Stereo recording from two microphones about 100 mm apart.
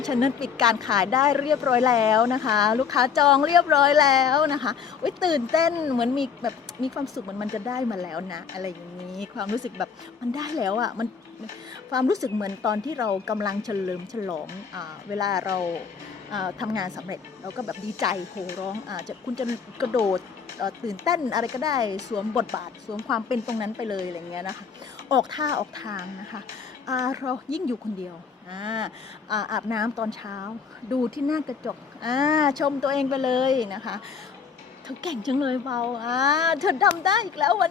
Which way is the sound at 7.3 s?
30° right (ahead or behind).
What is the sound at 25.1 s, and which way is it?
Speech, 45° right (ahead or behind).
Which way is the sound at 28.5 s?
50° right (ahead or behind).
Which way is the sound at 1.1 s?
35° right (ahead or behind).